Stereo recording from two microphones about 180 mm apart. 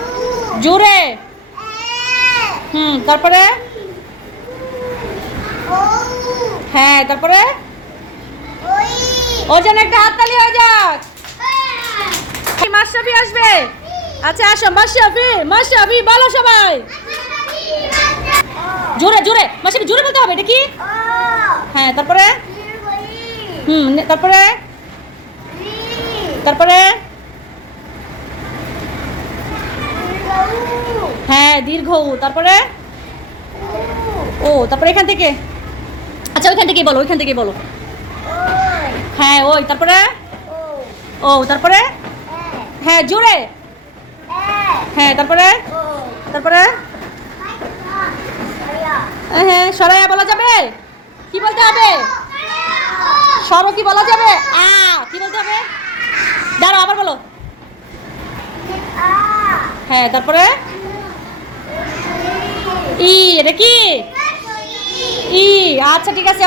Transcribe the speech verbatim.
জোরে হুম তারপরে হ্যাঁ তারপরে ওর জন্য একটা হাততালি হয়ে যাক। মাশরাফি আসবে। আচ্ছা আসো মাশরাফি মাশরাফি বলো সবাই জোরে জোরে মাশরাফি জোরে বলতে হবে নাকি হ্যাঁ তারপরে হুম তারপরে তারপরে হ্যাঁ দীর্ঘ তারপরে ও তারপরে এখান থেকে আচ্ছা ওইখান থেকে বলো ওইখান থেকে বলো হ্যাঁ ওই তারপরে ও তারপরে হ্যাঁ জোরে হ্যাঁ তারপরে তারপরে হ্যাঁ সরাইয়া বলা যাবে কি বলতে হবে সরো কি বলা যাবে আ কি বলতে হবে দাঁড়াও আবার বলো হ্যাঁ তারপরে ই এটা কি ই আচ্ছা ঠিক আছে।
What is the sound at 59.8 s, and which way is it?
A woman's voice, 25° left (ahead or behind).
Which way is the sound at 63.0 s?
25° left (ahead or behind).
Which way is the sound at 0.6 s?
30° left (ahead or behind).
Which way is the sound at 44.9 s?
20° left (ahead or behind).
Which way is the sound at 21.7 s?
20° left (ahead or behind).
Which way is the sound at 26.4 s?
20° left (ahead or behind).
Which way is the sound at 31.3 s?
20° left (ahead or behind).